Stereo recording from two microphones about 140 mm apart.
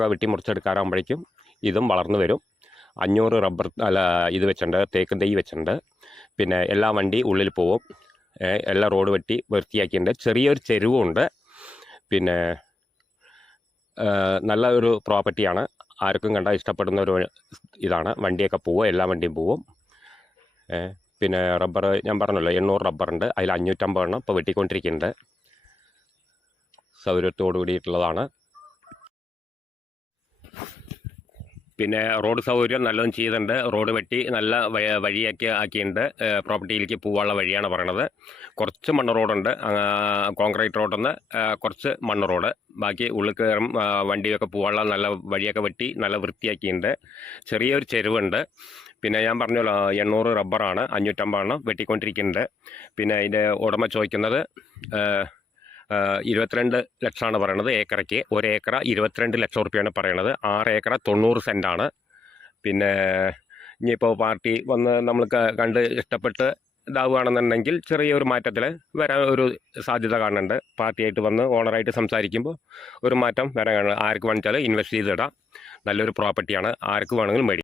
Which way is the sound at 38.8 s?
5° left (ahead or behind).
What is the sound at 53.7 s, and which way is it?
Speech, centre (ahead or behind).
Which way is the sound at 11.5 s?
10° right (ahead or behind).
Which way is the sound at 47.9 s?
Centre (ahead or behind).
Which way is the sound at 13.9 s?
Centre (ahead or behind).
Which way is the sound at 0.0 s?
Centre (ahead or behind).